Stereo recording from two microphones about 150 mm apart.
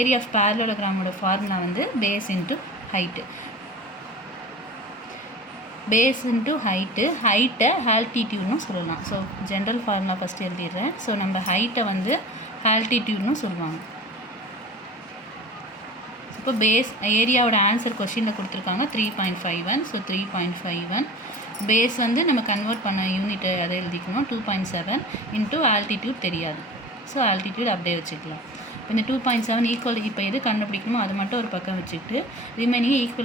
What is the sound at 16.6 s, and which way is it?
Speech, 55° left (ahead or behind).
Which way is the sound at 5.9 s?
55° left (ahead or behind).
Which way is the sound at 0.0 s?
55° left (ahead or behind).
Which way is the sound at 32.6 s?
50° left (ahead or behind).